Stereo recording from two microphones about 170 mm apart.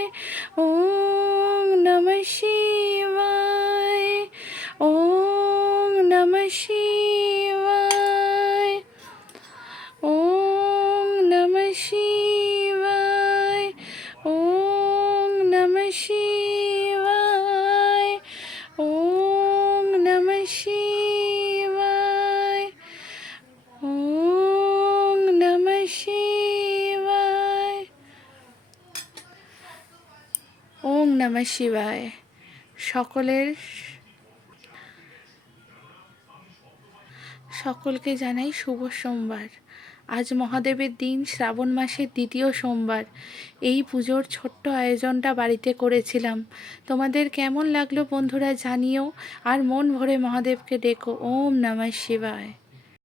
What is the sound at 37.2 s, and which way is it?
Speech, 5° right (ahead or behind).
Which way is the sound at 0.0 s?
10° right (ahead or behind).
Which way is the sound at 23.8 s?
5° right (ahead or behind).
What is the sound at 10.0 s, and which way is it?
Humming, 10° right (ahead or behind).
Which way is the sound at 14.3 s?
5° right (ahead or behind).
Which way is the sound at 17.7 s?
Centre (ahead or behind).